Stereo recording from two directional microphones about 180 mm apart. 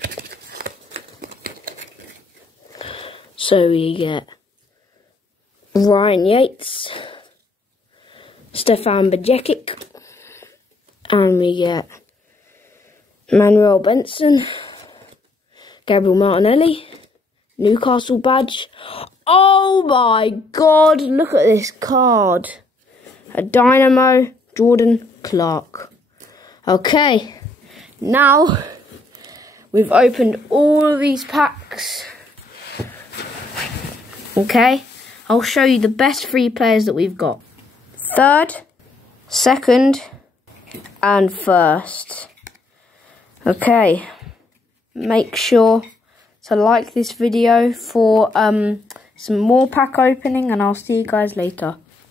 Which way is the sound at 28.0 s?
10° right (ahead or behind).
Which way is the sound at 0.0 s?
65° right (ahead or behind).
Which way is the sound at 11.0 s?
30° left (ahead or behind).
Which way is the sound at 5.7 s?
20° left (ahead or behind).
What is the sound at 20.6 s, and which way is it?
Speech, 10° left (ahead or behind).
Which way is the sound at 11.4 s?
25° left (ahead or behind).